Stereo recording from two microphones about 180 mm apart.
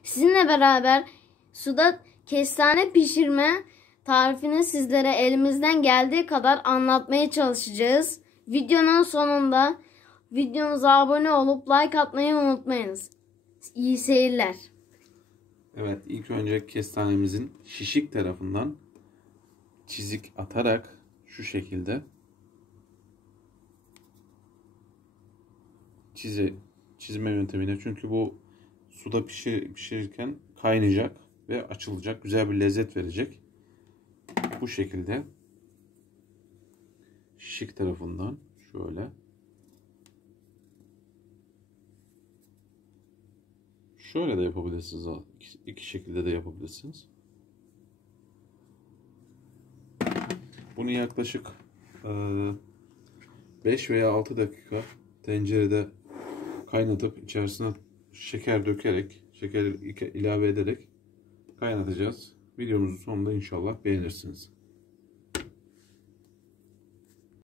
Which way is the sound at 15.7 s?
55° right (ahead or behind).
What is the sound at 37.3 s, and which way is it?
Speech, 50° right (ahead or behind).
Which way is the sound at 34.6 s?
55° right (ahead or behind).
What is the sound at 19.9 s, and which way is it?
Speech, 55° right (ahead or behind).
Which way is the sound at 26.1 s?
55° right (ahead or behind).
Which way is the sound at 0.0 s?
10° left (ahead or behind).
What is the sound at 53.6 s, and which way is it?
Speech, 60° right (ahead or behind).